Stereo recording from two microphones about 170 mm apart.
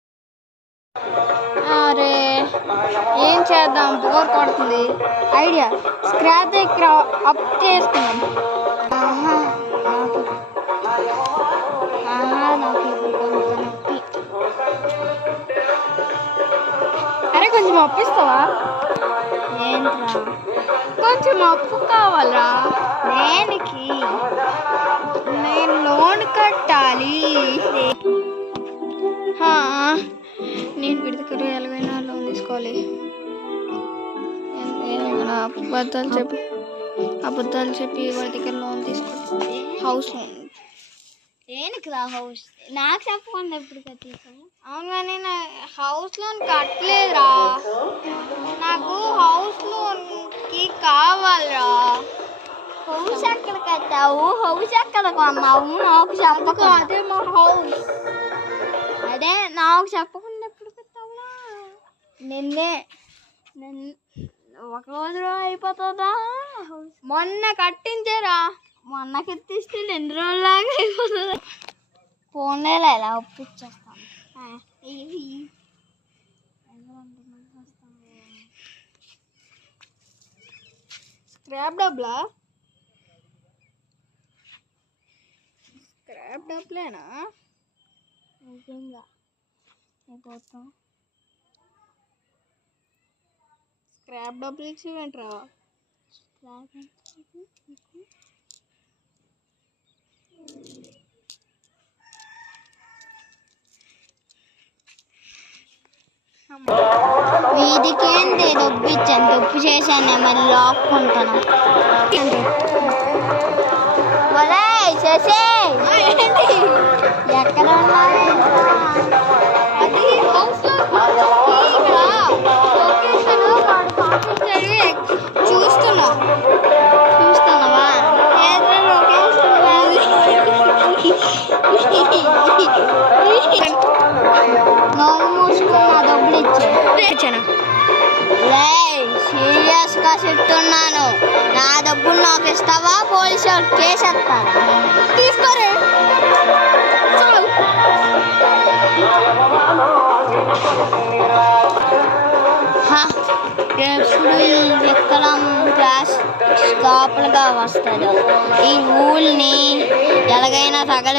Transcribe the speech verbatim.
అరే ఏం చేద్దాం, బోర్ కొడుతుంది. ఐడియా, స్క్రాప్ దగ్గర అప్ చేసుకున్నాం. ఆహా నాకు ఆహా నాకు కొంత నొప్పి. అరే కొంచెం అప్పిస్తావా? ఏంట్రా కొంచెం అప్పు కావాలా? దేనికి? నేను లోన్ కట్టాలి. నేను వీడి దగ్గర ఎలాగైనా లోన్ తీసుకోవాలి. ఏమైనా అబద్ధాలు చెప్పి అబద్ధాలు చెప్పి వాడి దగ్గర లోన్ తీసుకోవాలి. House loan. దేనికి రా హౌస్? నాకు చెప్పకుండా ఎప్పుడు కట్టిస్తాను? అవును కానీ నా హౌస్ లోన్ కట్టలేదురా. నాకు హౌస్ లోన్కి కావాలరా. హౌస్ ఎక్కడ కట్టావు? హౌస్ ఎక్కడ కొన్నావు? నాకు చెప్పకు. అదే మా హౌస్. అదే నాకు చెప్పకుండా ఎప్పుడు కట్టావురా? నిన్నే ఒక రోజులో అయిపోతుందా? మొన్న కట్టించారా? మొన్న కట్టిస్తే రెండు రోజులాగా అయిపోతుంది. ఫోన్లో ఇలా ఒప్పించేస్తాను. స్క్రాప్ డబ్బులా? స్క్రాప్ డబ్బులేనా? నిజంగా అయిపోతాం. స్క్రాప్ డబ్బులు ఇచ్చేవేంట్రా? స్క్రాప్ వీధికేంటి డబ్బు ఇచ్చాను, డబ్బు చేశాను, మరి లాక్కుంటాను. చేసే ఎక్కడ అది చూస్తున్నా చూస్తున్నావా? నోరు మూసుకున్నా డబ్బులు ఇచ్చాను. సీరియస్గా చెప్తున్నాను, నా డబ్బులు నాకు ఇస్తావా? పోలీసు వాళ్ళు కేసేస్తారా? తీసుకోరే. ఎప్పుడు ఈ విత్తనం క్లాస్ లోపలగా వస్తాడు. ఈ ఊళ్ళని ఎలాగైనా తగలి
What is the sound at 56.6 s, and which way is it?
A child's voice, 40° right (ahead or behind).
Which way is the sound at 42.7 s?
35° left (ahead or behind).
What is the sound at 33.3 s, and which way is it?
Music, 35° right (ahead or behind).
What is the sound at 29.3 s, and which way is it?
Music, 5° left (ahead or behind).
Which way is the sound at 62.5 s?
15° right (ahead or behind).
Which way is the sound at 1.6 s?
15° left (ahead or behind).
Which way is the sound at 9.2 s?
20° right (ahead or behind).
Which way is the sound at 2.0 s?
10° left (ahead or behind).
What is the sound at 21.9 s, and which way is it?
Speech, 10° right (ahead or behind).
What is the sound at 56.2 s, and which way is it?
Speech, 15° left (ahead or behind).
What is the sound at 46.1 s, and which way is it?
A child's voice, 30° right (ahead or behind).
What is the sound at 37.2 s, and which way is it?
Speech, 15° left (ahead or behind).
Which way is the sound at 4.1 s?
5° right (ahead or behind).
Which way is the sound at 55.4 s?
30° left (ahead or behind).